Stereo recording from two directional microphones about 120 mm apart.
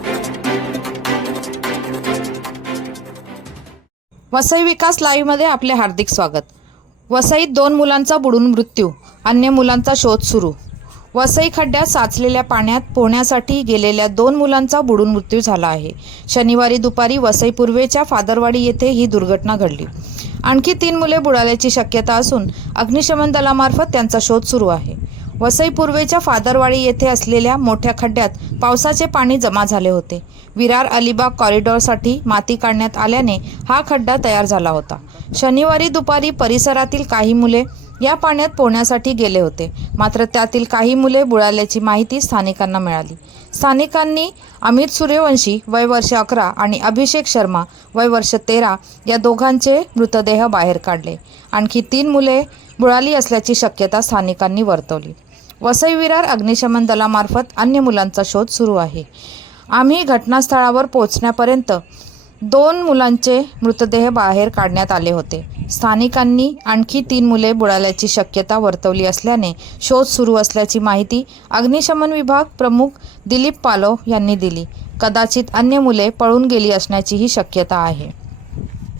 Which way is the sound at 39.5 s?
35° right (ahead or behind).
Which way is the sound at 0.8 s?
Centre (ahead or behind).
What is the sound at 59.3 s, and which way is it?
Speech, 35° right (ahead or behind).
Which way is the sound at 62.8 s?
35° right (ahead or behind).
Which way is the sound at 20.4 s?
45° right (ahead or behind).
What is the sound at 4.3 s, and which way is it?
A woman's voice, 35° right (ahead or behind).